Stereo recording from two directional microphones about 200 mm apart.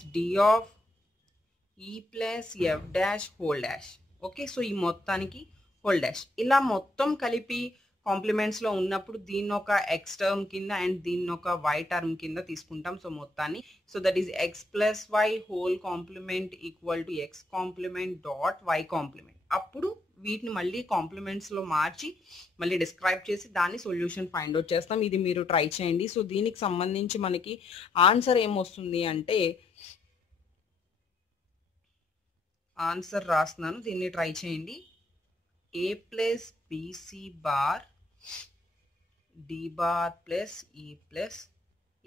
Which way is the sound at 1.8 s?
5° left (ahead or behind).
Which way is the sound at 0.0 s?
5° left (ahead or behind).